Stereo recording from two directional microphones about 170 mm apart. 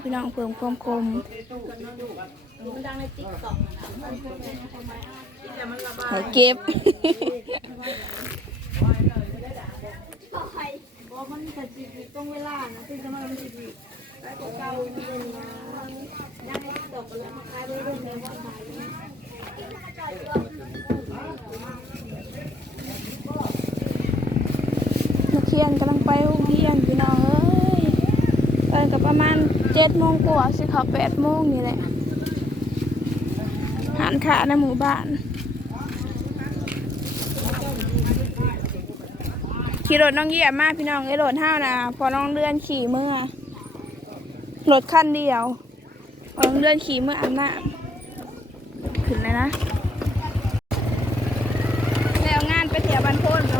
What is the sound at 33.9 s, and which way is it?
Speech, 5° left (ahead or behind).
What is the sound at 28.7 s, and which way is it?
Vehicle, 35° right (ahead or behind).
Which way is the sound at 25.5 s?
20° right (ahead or behind).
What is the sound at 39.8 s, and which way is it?
Speech, 10° right (ahead or behind).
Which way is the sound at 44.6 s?
30° right (ahead or behind).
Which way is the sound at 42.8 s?
30° right (ahead or behind).